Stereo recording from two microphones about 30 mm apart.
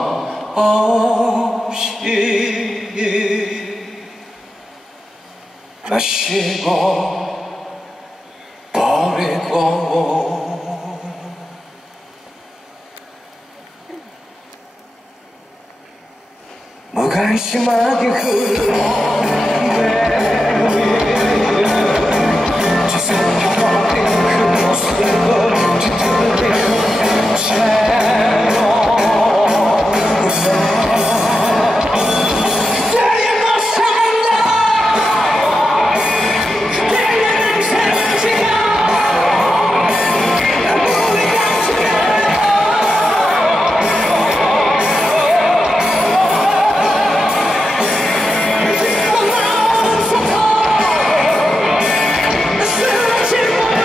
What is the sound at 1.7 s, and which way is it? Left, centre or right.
Chant, right.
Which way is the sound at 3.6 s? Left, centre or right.
Centre.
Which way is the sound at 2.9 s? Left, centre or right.
Right.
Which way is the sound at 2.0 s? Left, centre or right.
Right.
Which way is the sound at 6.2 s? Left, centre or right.
Centre.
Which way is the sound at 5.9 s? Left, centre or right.
Centre.